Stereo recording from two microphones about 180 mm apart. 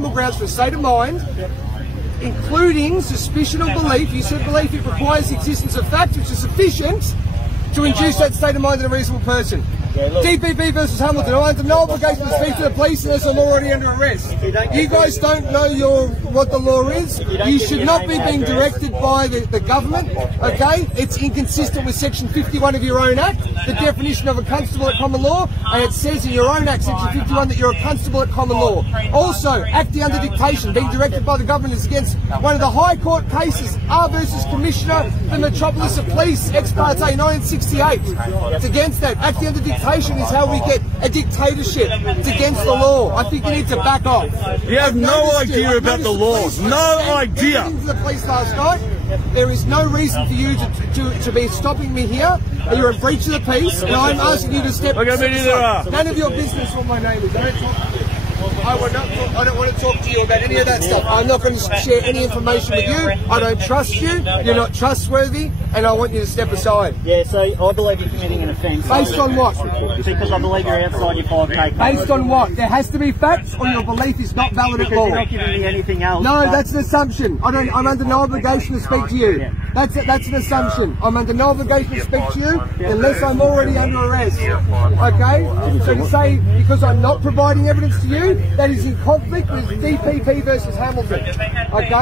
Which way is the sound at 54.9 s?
5° left (ahead or behind).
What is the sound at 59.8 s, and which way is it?
Speech, 50° left (ahead or behind).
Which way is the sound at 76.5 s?
20° left (ahead or behind).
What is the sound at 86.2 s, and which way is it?
Speech, 30° left (ahead or behind).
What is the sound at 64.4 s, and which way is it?
Speech, 5° left (ahead or behind).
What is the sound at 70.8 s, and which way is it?
Speech, 25° right (ahead or behind).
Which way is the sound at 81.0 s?
30° left (ahead or behind).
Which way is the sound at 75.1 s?
10° right (ahead or behind).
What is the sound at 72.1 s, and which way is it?
A man's voice, 10° left (ahead or behind).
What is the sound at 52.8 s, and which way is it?
Speech, 20° left (ahead or behind).